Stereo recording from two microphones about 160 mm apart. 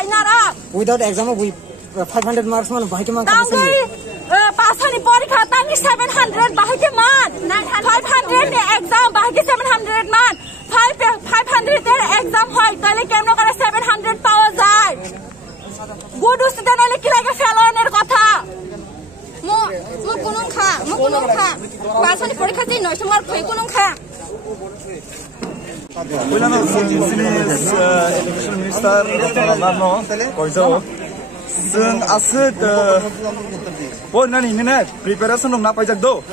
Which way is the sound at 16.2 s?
15° left (ahead or behind).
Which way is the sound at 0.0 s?
15° left (ahead or behind).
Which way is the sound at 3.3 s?
15° left (ahead or behind).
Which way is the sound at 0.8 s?
20° right (ahead or behind).